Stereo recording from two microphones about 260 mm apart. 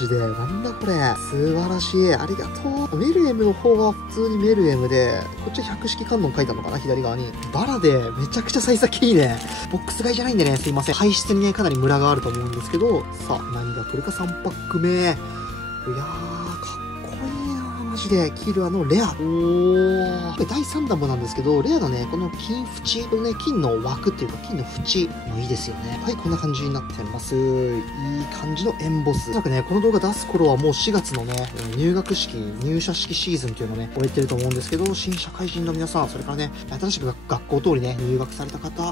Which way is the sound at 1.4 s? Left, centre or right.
Centre.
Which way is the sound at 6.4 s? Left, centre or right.
Centre.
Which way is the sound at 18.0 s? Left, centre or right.
Centre.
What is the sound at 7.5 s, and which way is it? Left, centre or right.
Speech, left.